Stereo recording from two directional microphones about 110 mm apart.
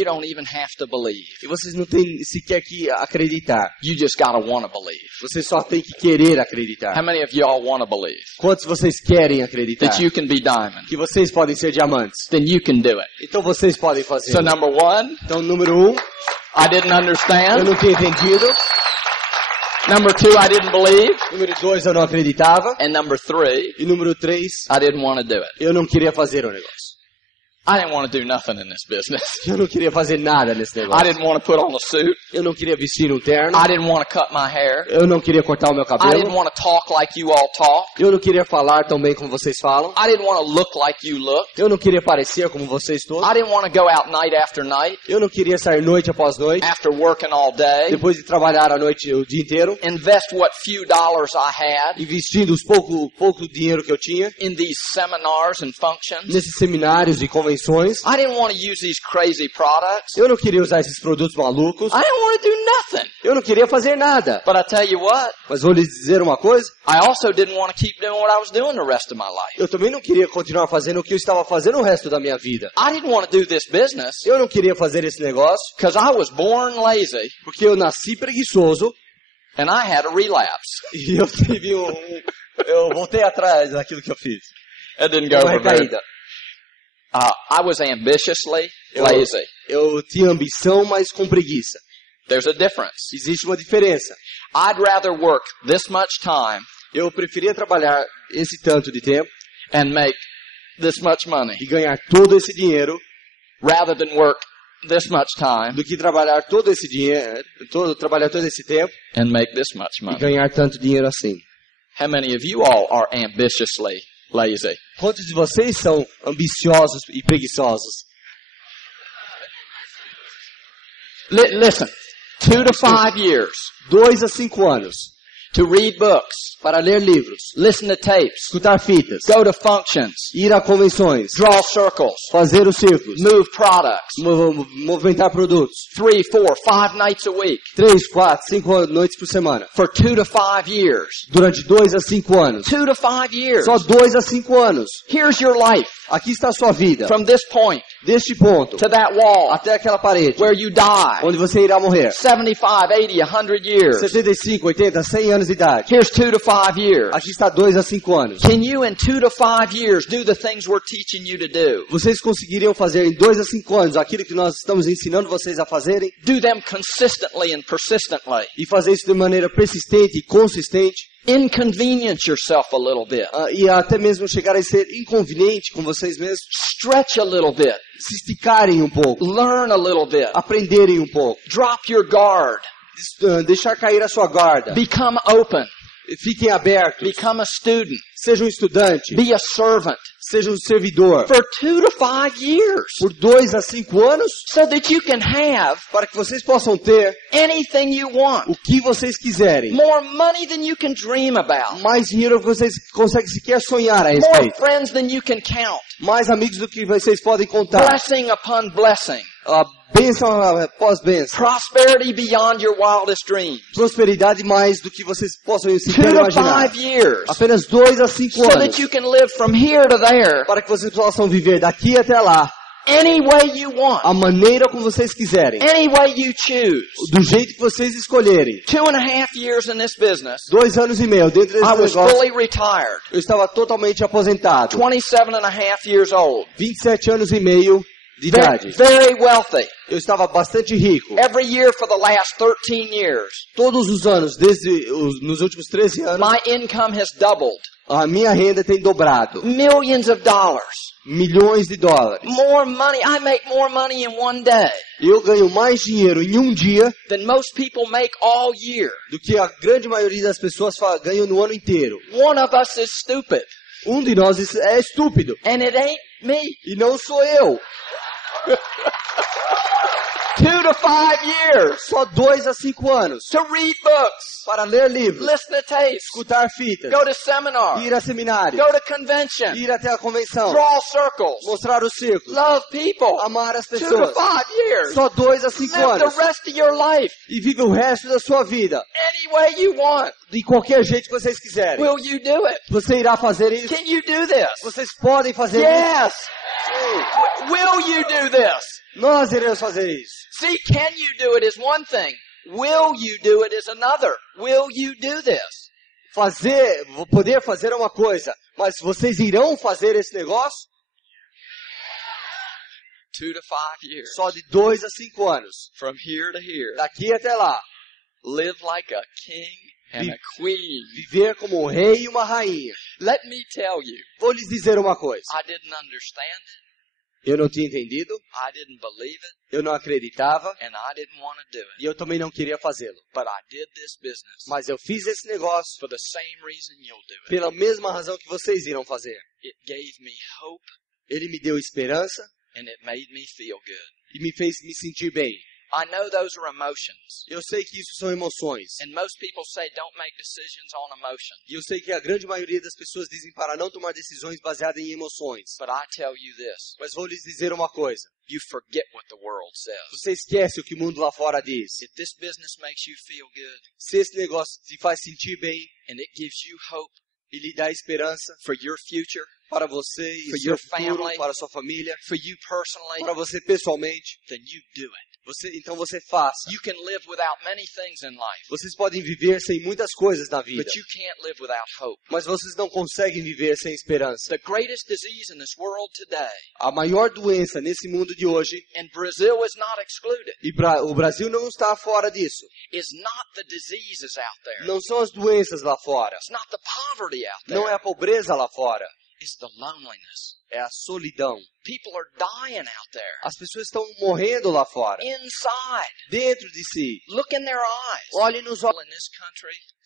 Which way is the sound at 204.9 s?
40° left (ahead or behind).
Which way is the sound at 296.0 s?
35° left (ahead or behind).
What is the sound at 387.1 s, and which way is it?
Speech, 35° left (ahead or behind).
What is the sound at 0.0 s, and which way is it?
Speech, 40° left (ahead or behind).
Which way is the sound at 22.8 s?
35° left (ahead or behind).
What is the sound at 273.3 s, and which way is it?
A man's voice, 35° left (ahead or behind).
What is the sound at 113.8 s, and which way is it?
A man's voice, 40° left (ahead or behind).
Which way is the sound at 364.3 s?
35° left (ahead or behind).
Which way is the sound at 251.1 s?
35° left (ahead or behind).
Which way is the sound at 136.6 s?
35° left (ahead or behind).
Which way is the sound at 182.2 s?
35° left (ahead or behind).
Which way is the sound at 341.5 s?
35° left (ahead or behind).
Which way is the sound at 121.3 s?
35° left (ahead or behind).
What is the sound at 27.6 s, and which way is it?
A man's voice, 35° left (ahead or behind).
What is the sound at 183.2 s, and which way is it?
Speech, 40° left (ahead or behind).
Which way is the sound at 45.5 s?
40° left (ahead or behind).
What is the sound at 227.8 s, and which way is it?
A man's voice, 35° left (ahead or behind).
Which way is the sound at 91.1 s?
40° left (ahead or behind).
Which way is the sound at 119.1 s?
35° left (ahead or behind).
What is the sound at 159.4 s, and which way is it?
Speech, 40° left (ahead or behind).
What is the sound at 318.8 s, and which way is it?
A man's voice, 35° left (ahead or behind).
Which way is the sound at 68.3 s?
40° left (ahead or behind).